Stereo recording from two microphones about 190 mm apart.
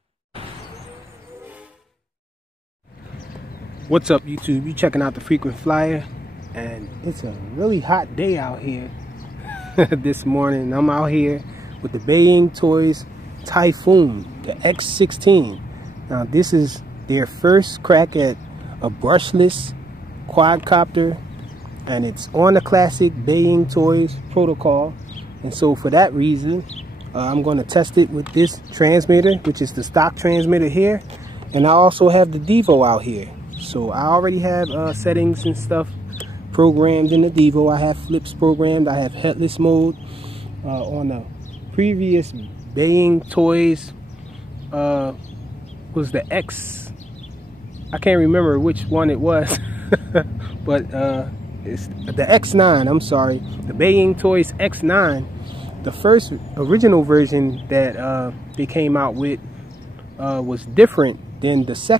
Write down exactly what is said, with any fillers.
What's up, YouTube? You checking out the Frequent Flyer, and it's a really hot day out here this morning. I'm out here with the Beiying Toys Typhoon, the X sixteen. Now this is their first crack at a brushless quadcopter, and it's on the classic Beiying Toys protocol. And so for that reason, uh, I'm going to test it with this transmitter, which is the stock transmitter here, and I also have the Devo out here. So I already have uh, settings and stuff programmed in the Devo. I have flips programmed. I have headless mode. Uh, on the previous Beiying Toys uh, was the X. I can't remember which one it was, but uh, it's the X nine. I'm sorry, the Beiying Toys X nine. The first original version that uh, they came out with uh, was different than the second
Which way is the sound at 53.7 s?
10° right (ahead or behind).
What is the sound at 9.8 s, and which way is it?
Speech, 10° right (ahead or behind).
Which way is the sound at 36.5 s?
30° right (ahead or behind).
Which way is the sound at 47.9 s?
10° right (ahead or behind).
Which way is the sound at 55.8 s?
30° right (ahead or behind).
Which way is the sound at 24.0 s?
35° right (ahead or behind).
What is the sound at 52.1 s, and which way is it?
Speech, 20° right (ahead or behind).